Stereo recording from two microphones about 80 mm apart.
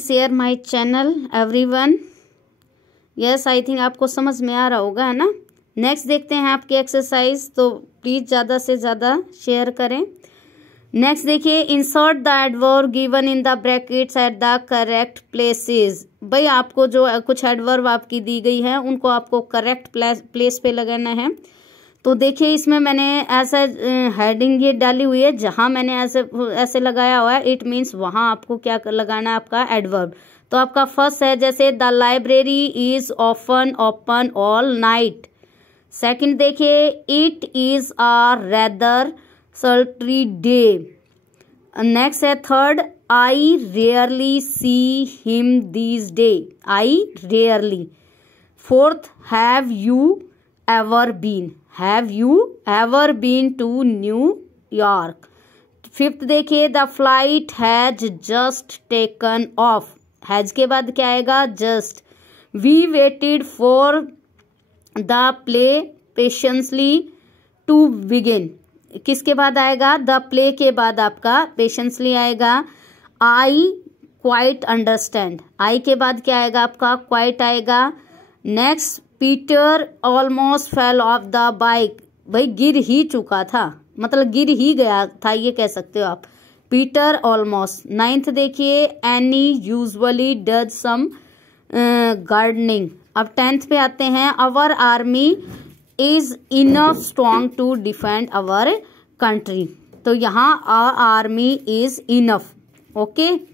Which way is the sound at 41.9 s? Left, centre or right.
Left.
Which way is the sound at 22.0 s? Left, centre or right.
Left.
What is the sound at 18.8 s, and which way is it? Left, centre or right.
A woman's voice, left.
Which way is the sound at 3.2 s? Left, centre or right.
Left.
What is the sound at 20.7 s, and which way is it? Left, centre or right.
Speech, left.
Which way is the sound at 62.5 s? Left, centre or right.
Left.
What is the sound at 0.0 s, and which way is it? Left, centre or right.
A woman's voice, left.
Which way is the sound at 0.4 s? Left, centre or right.
Left.